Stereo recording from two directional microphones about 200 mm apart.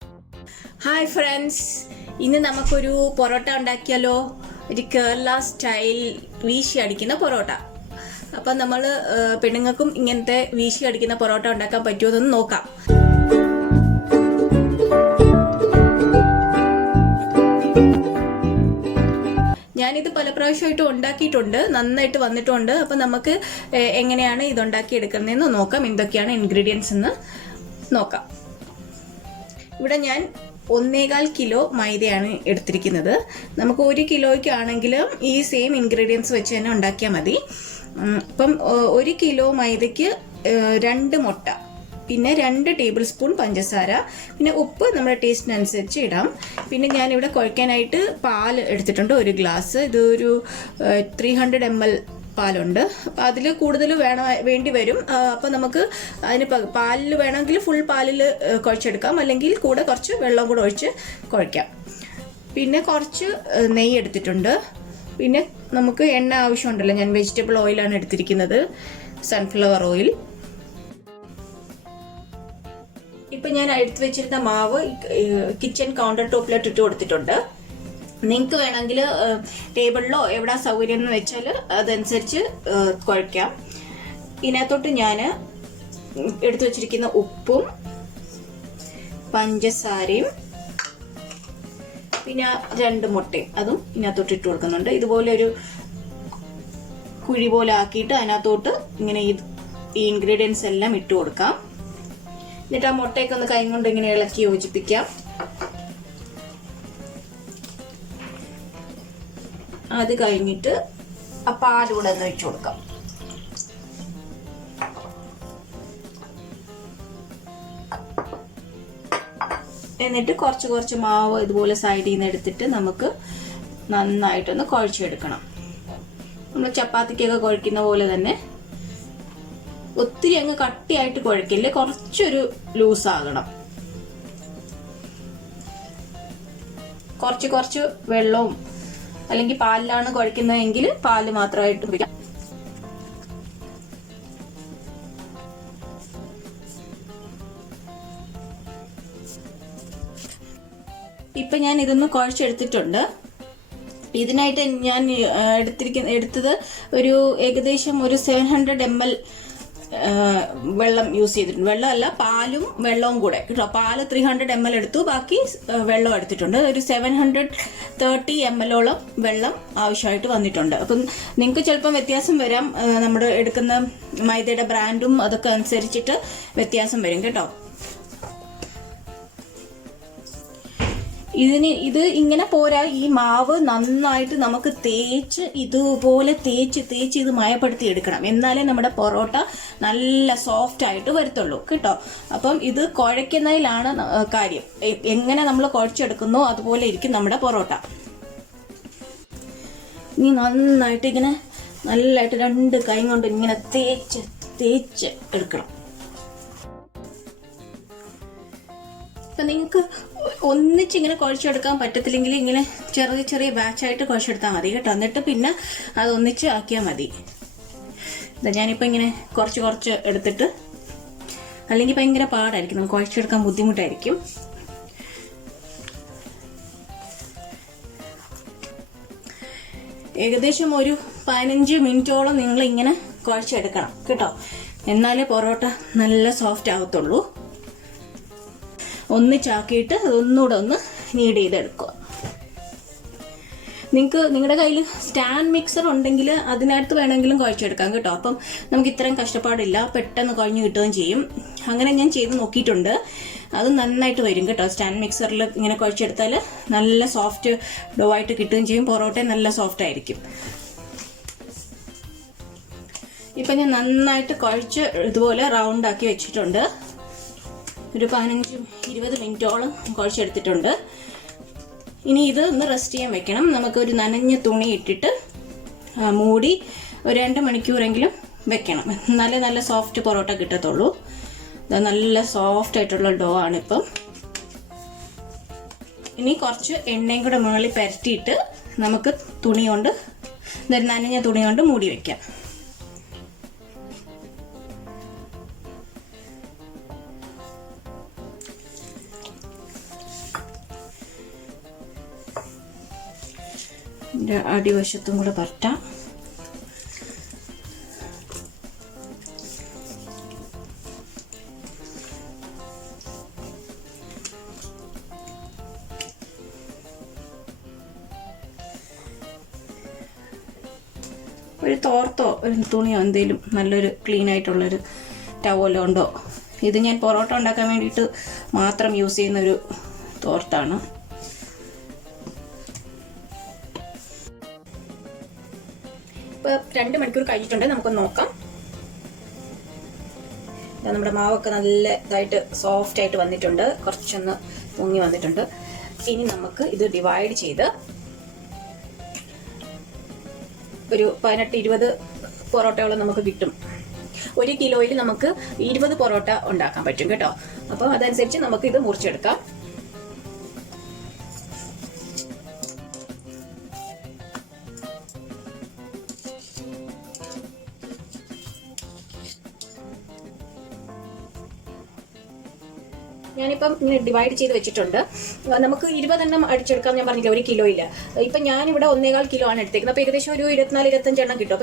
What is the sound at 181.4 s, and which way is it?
A woman's voice, 25° left (ahead or behind).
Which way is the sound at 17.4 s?
Centre (ahead or behind).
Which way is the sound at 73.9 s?
30° left (ahead or behind).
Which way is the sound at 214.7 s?
40° left (ahead or behind).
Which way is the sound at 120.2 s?
25° left (ahead or behind).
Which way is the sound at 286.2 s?
30° left (ahead or behind).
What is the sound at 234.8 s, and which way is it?
A woman's voice, 35° left (ahead or behind).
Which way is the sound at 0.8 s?
55° left (ahead or behind).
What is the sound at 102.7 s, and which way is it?
A woman's voice, 30° left (ahead or behind).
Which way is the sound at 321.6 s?
40° left (ahead or behind).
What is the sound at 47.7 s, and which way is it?
A woman's voice, 55° left (ahead or behind).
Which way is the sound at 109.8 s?
25° left (ahead or behind).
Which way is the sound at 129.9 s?
25° left (ahead or behind).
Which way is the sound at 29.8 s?
55° left (ahead or behind).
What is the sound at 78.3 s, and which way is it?
A woman's voice, 30° left (ahead or behind).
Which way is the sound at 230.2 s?
35° left (ahead or behind).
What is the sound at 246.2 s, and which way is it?
Speech, 35° left (ahead or behind).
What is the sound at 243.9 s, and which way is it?
A woman's voice, 25° left (ahead or behind).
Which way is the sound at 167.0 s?
30° left (ahead or behind).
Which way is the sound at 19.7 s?
50° left (ahead or behind).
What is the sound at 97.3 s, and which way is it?
A woman's voice, 30° left (ahead or behind).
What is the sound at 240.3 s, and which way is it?
A woman's voice, 20° left (ahead or behind).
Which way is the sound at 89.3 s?
35° left (ahead or behind).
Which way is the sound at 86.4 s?
30° left (ahead or behind).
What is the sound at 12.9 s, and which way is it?
Music, centre (ahead or behind).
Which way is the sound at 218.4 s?
35° left (ahead or behind).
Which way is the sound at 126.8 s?
25° left (ahead or behind).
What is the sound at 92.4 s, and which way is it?
A woman's voice, 35° left (ahead or behind).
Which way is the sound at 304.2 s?
35° left (ahead or behind).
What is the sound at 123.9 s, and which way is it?
A woman's voice, 25° left (ahead or behind).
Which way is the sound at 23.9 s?
50° left (ahead or behind).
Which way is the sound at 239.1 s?
30° left (ahead or behind).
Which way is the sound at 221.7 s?
40° left (ahead or behind).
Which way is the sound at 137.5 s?
15° left (ahead or behind).